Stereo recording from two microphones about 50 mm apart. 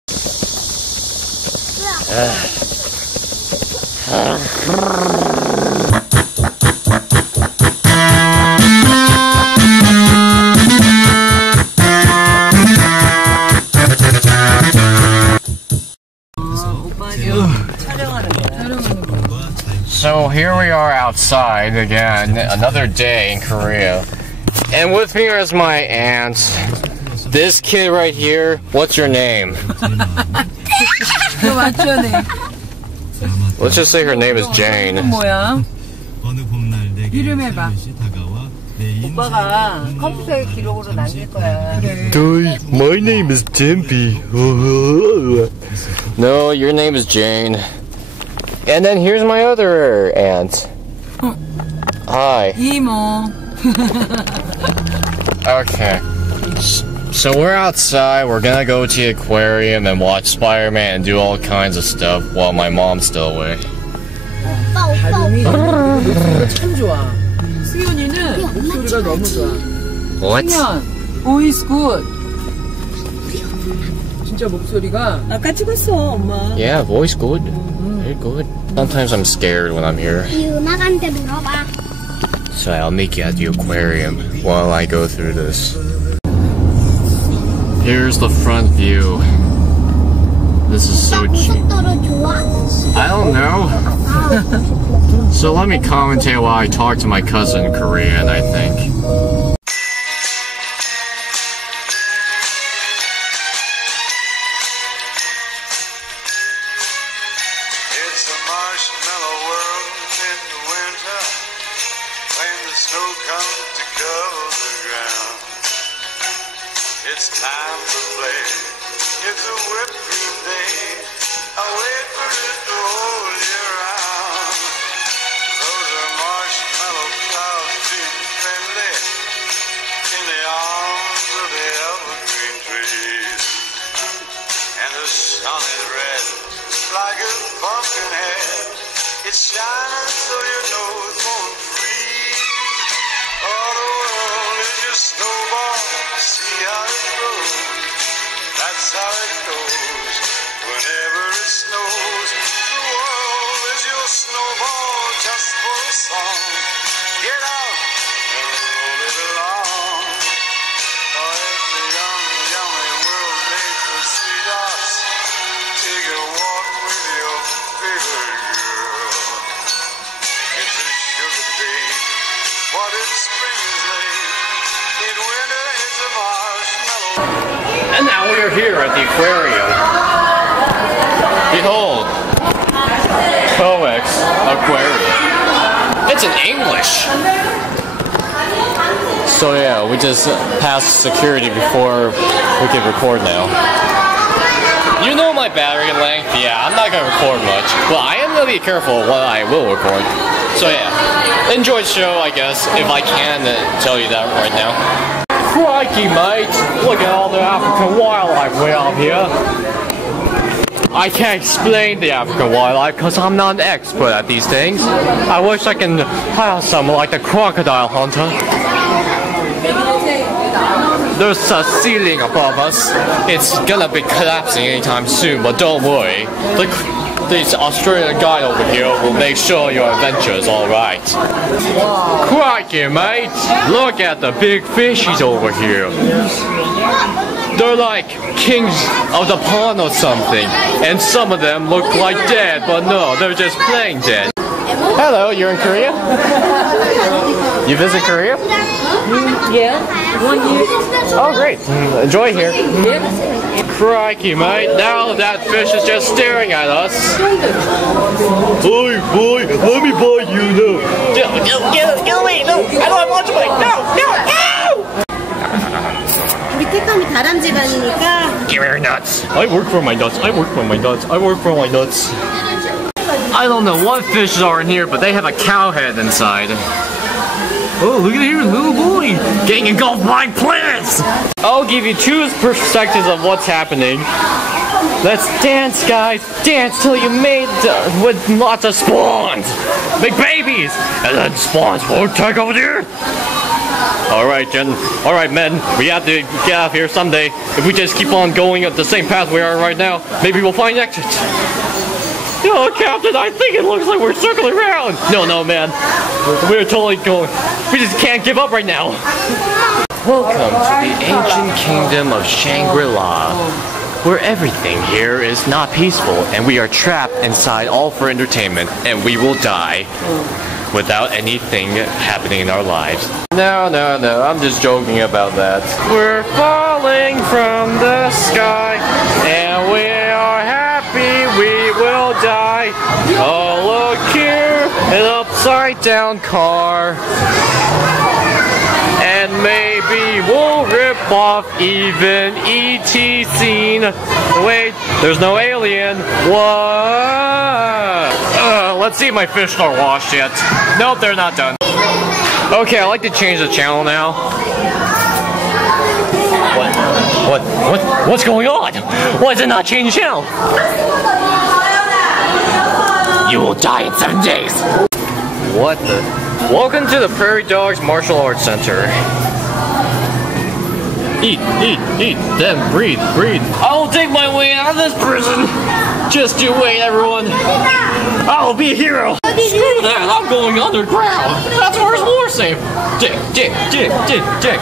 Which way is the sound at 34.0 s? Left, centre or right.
Right.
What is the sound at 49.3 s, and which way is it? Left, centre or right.
Speech, right.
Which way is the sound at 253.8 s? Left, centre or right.
Centre.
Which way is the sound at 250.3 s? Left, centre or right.
Left.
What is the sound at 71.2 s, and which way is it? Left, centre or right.
Speech, right.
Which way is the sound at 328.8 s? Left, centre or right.
Left.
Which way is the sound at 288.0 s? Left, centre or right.
Right.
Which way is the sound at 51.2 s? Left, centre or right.
Centre.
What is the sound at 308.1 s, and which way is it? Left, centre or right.
Speech, centre.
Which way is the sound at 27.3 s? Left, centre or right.
Right.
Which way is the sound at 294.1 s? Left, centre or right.
Centre.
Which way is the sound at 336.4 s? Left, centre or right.
Right.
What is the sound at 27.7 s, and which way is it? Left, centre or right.
Speech, right.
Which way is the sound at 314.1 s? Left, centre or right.
Centre.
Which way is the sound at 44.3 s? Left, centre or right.
Right.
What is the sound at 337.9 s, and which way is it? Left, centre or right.
Children playing, left.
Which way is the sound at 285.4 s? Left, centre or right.
Centre.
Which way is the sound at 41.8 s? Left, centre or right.
Right.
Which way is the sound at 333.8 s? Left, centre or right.
Centre.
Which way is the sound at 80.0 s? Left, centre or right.
Left.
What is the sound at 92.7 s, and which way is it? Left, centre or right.
Speech, left.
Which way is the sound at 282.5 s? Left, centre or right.
Centre.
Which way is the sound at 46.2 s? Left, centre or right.
Right.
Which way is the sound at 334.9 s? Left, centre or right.
Right.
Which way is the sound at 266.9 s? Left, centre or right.
Right.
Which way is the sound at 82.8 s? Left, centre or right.
Left.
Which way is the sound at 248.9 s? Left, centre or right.
Centre.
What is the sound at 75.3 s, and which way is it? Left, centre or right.
Speech, left.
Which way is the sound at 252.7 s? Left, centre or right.
Left.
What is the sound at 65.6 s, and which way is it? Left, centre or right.
Speech, centre.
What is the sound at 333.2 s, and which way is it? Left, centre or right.
Music, centre.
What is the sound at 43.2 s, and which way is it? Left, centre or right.
Speech, right.